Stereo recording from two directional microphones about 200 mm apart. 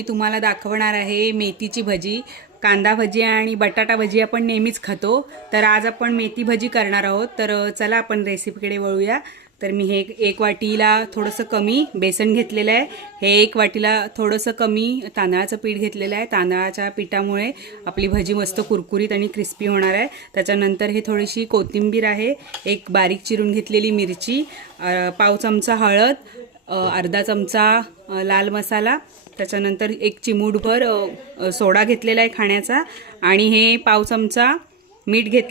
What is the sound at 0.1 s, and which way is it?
Speech, 50° right (ahead or behind).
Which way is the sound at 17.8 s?
55° right (ahead or behind).